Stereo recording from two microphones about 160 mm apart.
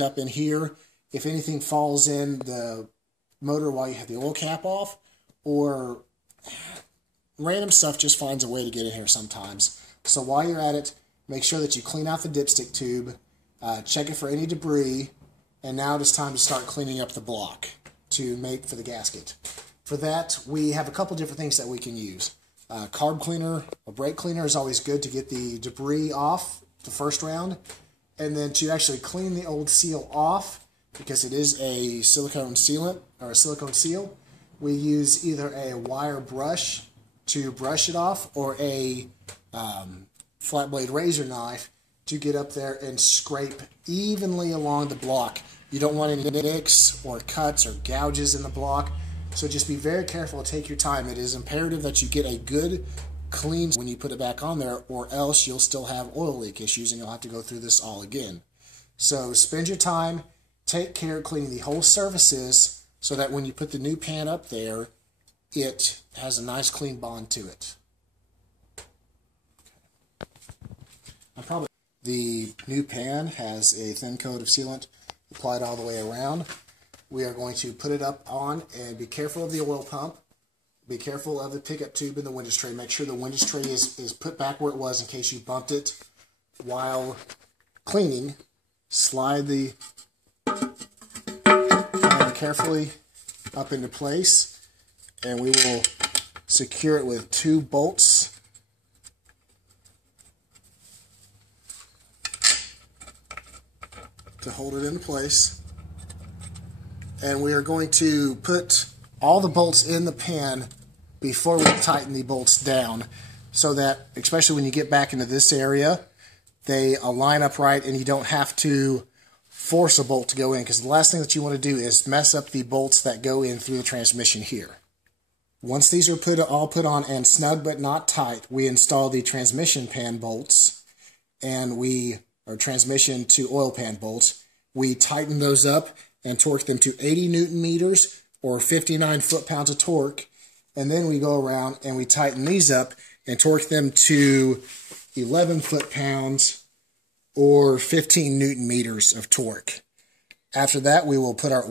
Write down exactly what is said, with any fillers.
up in here. If anything falls in the motor while you have the oil cap off, or random stuff just finds a way to get in here sometimes. So while you're at it, make sure that you clean out the dipstick tube, uh, check it for any debris, and now it is time to start cleaning up the block to make for the gasket. For that, we have a couple different things that we can use. Uh, carb cleaner, a brake cleaner is always good to get the debris off the first round, and then to actually clean the old seal off, because it is a silicone sealant or a silicone seal, we use either a wire brush to brush it off or a um, flat blade razor knife to get up there and scrape evenly along the block. You don't want any nicks or cuts or gouges in the block, so just be very careful. Take your time. It is imperative that you get a good clean when you put it back on there, or else you'll still have oil leak issues and you'll have to go through this all again. So spend your time, take care of cleaning the whole surfaces so that when you put the new pan up there, it has a nice clean bond to it. I'm probably the new pan has a thin coat of sealant applied all the way around. We are going to put it up on, and be careful of the oil pump. Be careful of the pickup tube in the windows tray. Make sure the windows tray is, is put back where it was in case you bumped it while cleaning. Slide the pan carefully up into place, and we will secure it with two bolts. To hold it into place. And we are going to put all the bolts in the pan before we tighten the bolts down, so that, especially when you get back into this area, they align up right and you don't have to force a bolt to go in, because the last thing that you want to do is mess up the bolts that go in through the transmission here. Once these are put all put on and snug but not tight, we install the transmission pan bolts, and we, or transmission to oil pan bolts, we tighten those up and torque them to eighty newton meters or fifty-nine foot-pounds of torque, and then we go around and we tighten these up and torque them to eleven foot-pounds or fifteen newton meters of torque. After that, we will put our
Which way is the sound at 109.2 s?
45° right (ahead or behind).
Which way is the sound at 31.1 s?
25° right (ahead or behind).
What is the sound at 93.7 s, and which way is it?
Speech, 55° right (ahead or behind).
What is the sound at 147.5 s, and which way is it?
Speech, 90° right.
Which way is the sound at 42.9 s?
Centre (ahead or behind).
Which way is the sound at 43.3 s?
25° right (ahead or behind).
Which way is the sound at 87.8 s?
45° right (ahead or behind).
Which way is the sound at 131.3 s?
40° right (ahead or behind).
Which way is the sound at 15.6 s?
25° right (ahead or behind).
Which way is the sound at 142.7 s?
65° right (ahead or behind).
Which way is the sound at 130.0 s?
35° right (ahead or behind).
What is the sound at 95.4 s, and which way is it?
Dishes, 10° right (ahead or behind).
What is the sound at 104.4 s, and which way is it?
Speech, 45° right (ahead or behind).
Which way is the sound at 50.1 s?
25° right (ahead or behind).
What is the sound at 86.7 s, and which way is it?
Speech, 30° right (ahead or behind).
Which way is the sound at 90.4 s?
15° right (ahead or behind).